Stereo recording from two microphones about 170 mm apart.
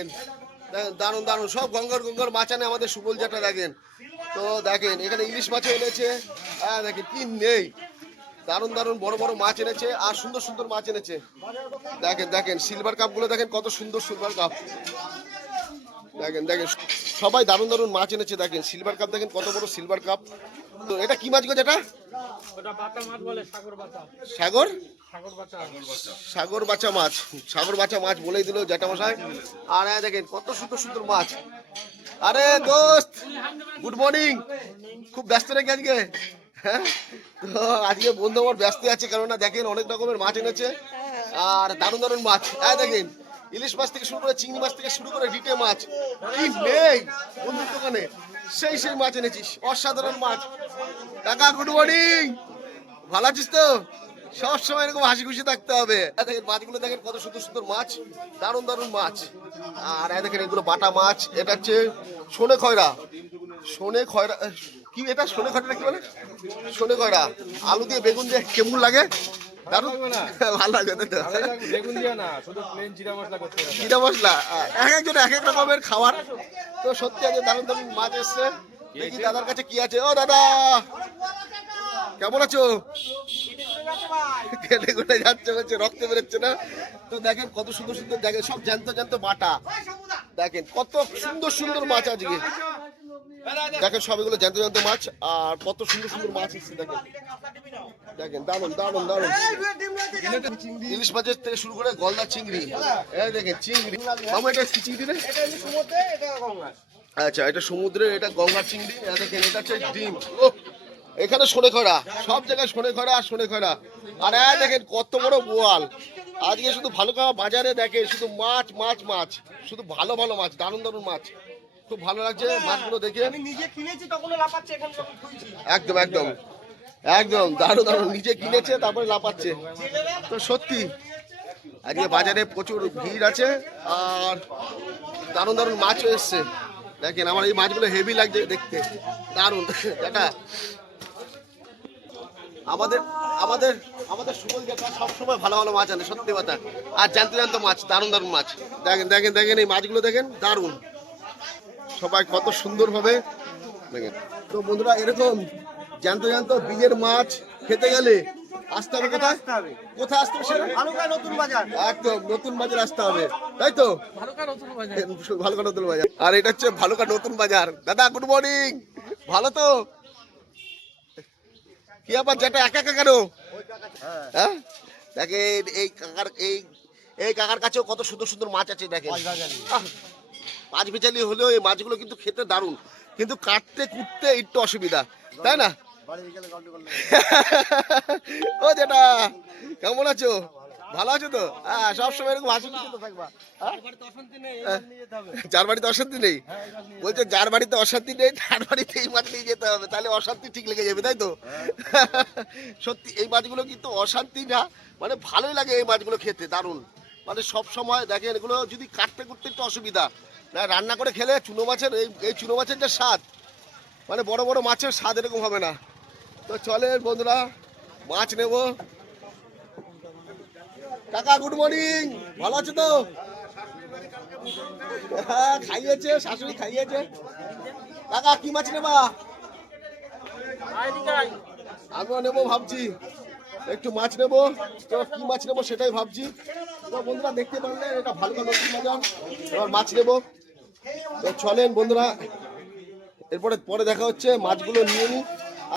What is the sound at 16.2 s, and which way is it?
Speech, 10° left (ahead or behind).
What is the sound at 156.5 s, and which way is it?
A man's voice, 15° right (ahead or behind).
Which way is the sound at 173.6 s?
25° left (ahead or behind).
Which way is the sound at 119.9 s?
5° right (ahead or behind).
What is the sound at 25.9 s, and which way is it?
Speech, centre (ahead or behind).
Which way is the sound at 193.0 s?
10° left (ahead or behind).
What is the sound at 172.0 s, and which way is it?
Speech, 5° left (ahead or behind).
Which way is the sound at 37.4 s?
15° left (ahead or behind).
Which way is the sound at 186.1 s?
15° left (ahead or behind).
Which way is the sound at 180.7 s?
10° left (ahead or behind).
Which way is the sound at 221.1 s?
5° right (ahead or behind).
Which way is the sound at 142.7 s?
10° right (ahead or behind).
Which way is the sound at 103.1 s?
10° right (ahead or behind).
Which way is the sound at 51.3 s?
10° left (ahead or behind).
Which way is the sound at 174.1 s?
10° left (ahead or behind).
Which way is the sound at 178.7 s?
10° left (ahead or behind).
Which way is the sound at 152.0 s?
5° left (ahead or behind).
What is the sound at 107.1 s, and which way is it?
Speech, 5° left (ahead or behind).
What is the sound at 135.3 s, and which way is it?
A man's voice, 5° right (ahead or behind).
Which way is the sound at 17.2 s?
10° right (ahead or behind).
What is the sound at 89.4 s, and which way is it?
Speech, 10° right (ahead or behind).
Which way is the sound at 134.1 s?
Centre (ahead or behind).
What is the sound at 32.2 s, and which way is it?
A man's voice, 10° left (ahead or behind).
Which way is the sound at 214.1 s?
20° left (ahead or behind).